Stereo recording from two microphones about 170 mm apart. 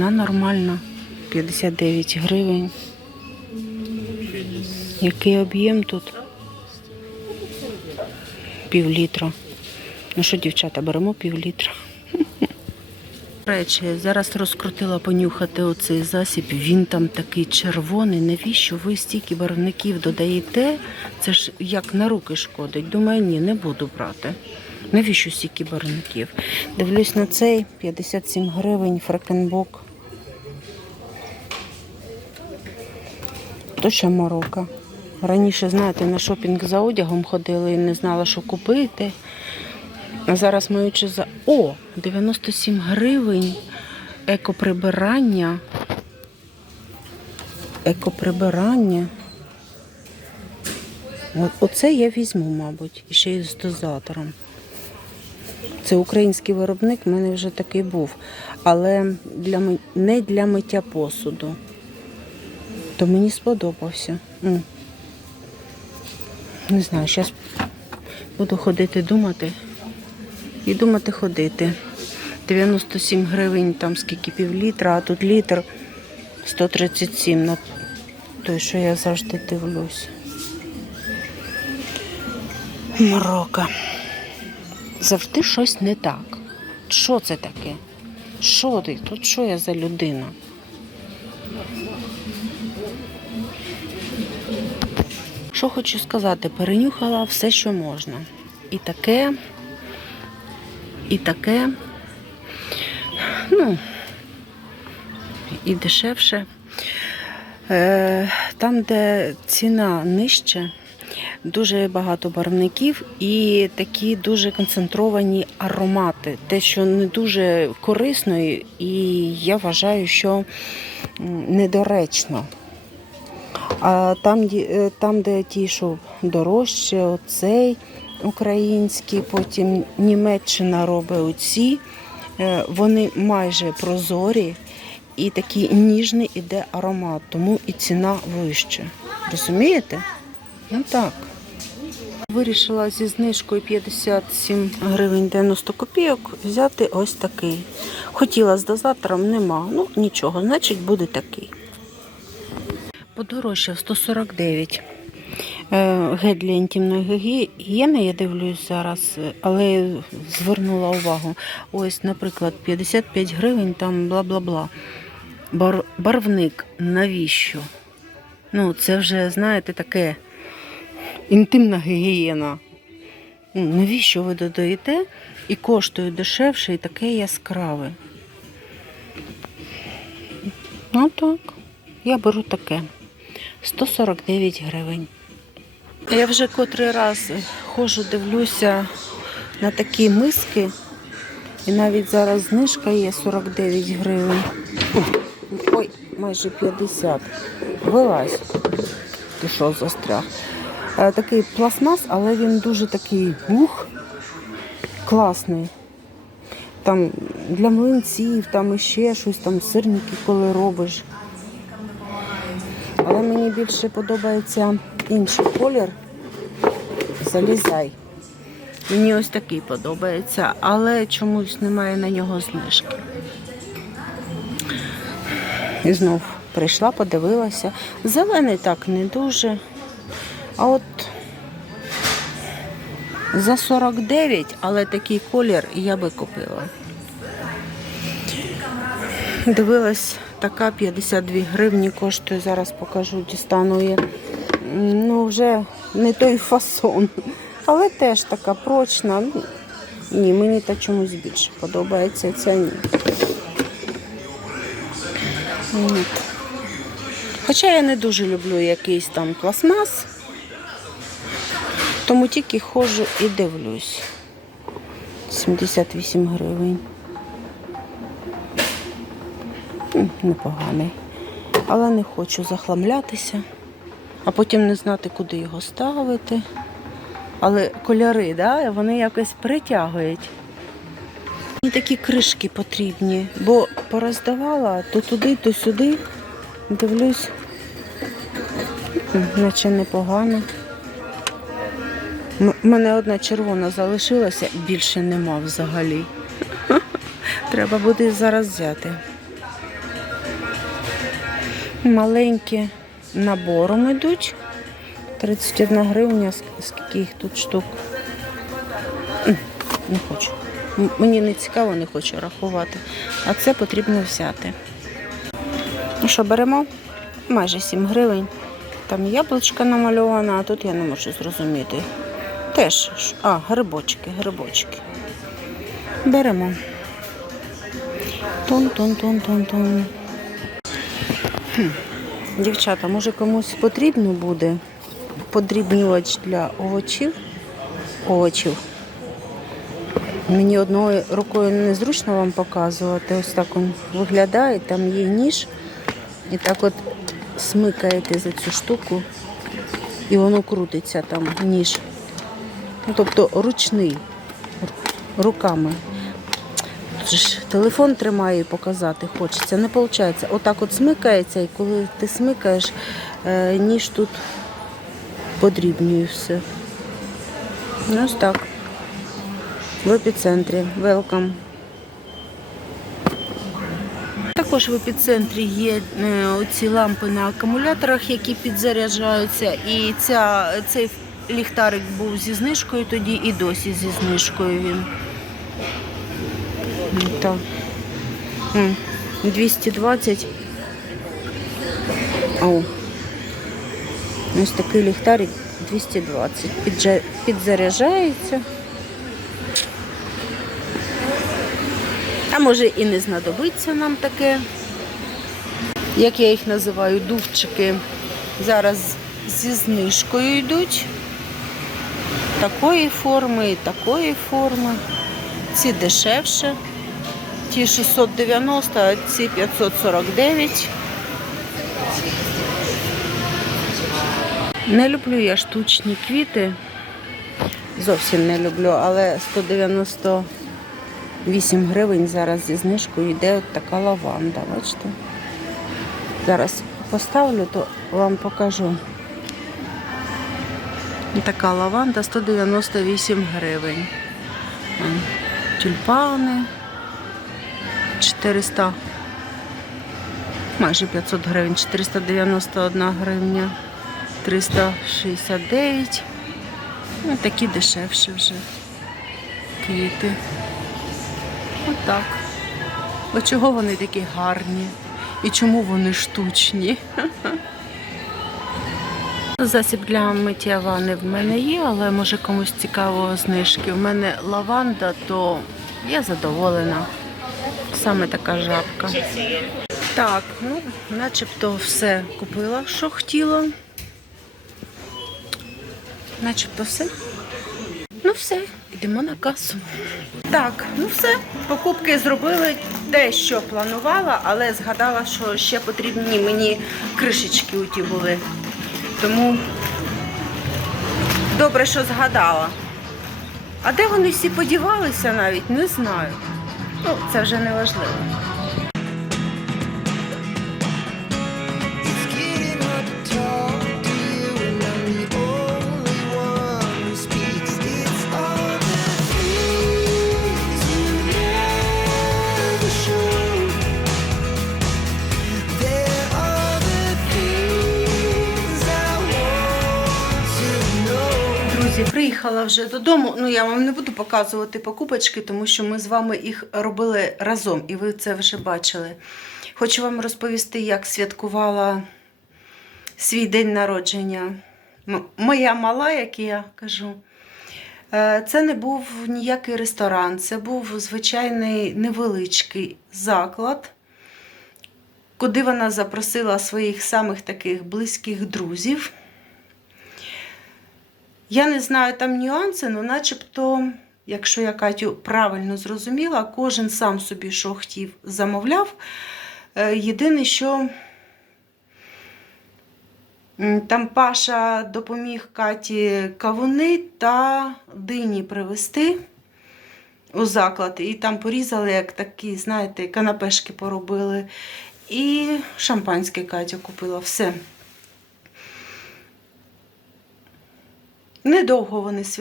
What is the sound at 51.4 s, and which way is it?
Speech, centre (ahead or behind).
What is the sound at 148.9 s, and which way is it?
A woman's voice, centre (ahead or behind).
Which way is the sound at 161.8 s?
Centre (ahead or behind).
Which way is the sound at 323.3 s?
15° left (ahead or behind).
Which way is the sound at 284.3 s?
Centre (ahead or behind).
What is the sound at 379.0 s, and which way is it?
Speech, centre (ahead or behind).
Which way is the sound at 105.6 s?
5° right (ahead or behind).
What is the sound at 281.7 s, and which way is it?
Speech, centre (ahead or behind).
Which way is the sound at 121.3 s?
Centre (ahead or behind).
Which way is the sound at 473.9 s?
Centre (ahead or behind).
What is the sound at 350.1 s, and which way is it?
Speech, 5° left (ahead or behind).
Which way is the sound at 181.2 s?
15° left (ahead or behind).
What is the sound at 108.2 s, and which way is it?
Speech, 15° right (ahead or behind).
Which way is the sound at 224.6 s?
Centre (ahead or behind).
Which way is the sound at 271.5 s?
5° left (ahead or behind).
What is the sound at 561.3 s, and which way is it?
Speech, centre (ahead or behind).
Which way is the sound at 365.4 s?
Centre (ahead or behind).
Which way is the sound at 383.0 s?
Centre (ahead or behind).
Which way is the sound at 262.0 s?
Centre (ahead or behind).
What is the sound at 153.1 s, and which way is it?
A woman's voice, centre (ahead or behind).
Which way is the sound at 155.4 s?
5° right (ahead or behind).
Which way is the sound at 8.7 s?
Centre (ahead or behind).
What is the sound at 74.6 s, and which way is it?
Speech, 15° right (ahead or behind).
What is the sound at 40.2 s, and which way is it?
Speech, 5° right (ahead or behind).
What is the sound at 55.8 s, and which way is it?
Speech, 5° left (ahead or behind).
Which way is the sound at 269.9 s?
10° left (ahead or behind).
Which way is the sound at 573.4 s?
Centre (ahead or behind).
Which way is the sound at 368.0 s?
Centre (ahead or behind).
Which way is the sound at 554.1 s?
Centre (ahead or behind).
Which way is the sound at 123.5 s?
Centre (ahead or behind).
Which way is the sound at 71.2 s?
10° right (ahead or behind).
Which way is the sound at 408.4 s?
Centre (ahead or behind).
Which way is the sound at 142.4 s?
Centre (ahead or behind).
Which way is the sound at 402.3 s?
10° right (ahead or behind).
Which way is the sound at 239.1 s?
Centre (ahead or behind).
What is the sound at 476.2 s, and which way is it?
Speech, 15° left (ahead or behind).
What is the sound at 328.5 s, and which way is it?
Speech, centre (ahead or behind).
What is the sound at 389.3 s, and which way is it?
Speech, centre (ahead or behind).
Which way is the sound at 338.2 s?
Centre (ahead or behind).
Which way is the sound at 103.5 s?
5° right (ahead or behind).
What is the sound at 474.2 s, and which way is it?
Speech, 20° left (ahead or behind).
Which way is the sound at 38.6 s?
Centre (ahead or behind).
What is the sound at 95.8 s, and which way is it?
Speech, 15° right (ahead or behind).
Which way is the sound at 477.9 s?
5° left (ahead or behind).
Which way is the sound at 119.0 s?
10° right (ahead or behind).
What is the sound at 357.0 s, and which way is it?
Speech, centre (ahead or behind).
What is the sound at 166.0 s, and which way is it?
Speech, 5° right (ahead or behind).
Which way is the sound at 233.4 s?
Centre (ahead or behind).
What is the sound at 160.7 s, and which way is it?
Speech, 20° left (ahead or behind).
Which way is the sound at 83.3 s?
Centre (ahead or behind).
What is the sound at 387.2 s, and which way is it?
Speech, centre (ahead or behind).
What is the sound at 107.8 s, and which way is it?
Speech, centre (ahead or behind).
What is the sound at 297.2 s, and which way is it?
Speech, centre (ahead or behind).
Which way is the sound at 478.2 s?
5° right (ahead or behind).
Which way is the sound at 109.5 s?
15° right (ahead or behind).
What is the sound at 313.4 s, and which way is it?
Speech, 5° left (ahead or behind).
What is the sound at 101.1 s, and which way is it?
Speech, centre (ahead or behind).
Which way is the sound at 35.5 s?
10° right (ahead or behind).